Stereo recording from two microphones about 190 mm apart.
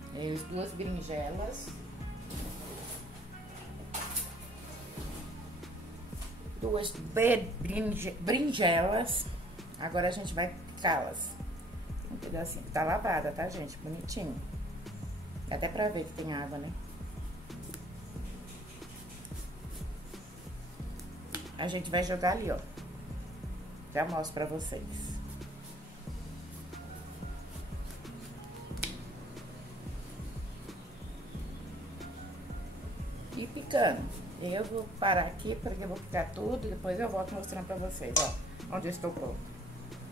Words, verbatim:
é, duas berinjelas, duas berinjelas. Agora a gente vai picá-las. Um pedacinho, tá lavada, tá, gente? Bonitinho. Dá até pra ver que tem água, né? A gente vai jogar ali, ó. Já mostro pra vocês. E picando. Eu vou parar aqui, porque eu vou picar tudo e depois eu volto mostrando pra vocês, ó. Onde eu estou pronto.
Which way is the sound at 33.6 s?
25° right (ahead or behind).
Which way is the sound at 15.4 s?
25° right (ahead or behind).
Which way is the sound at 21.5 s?
25° right (ahead or behind).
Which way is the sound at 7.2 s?
10° right (ahead or behind).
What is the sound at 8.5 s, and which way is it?
A woman's voice, 25° right (ahead or behind).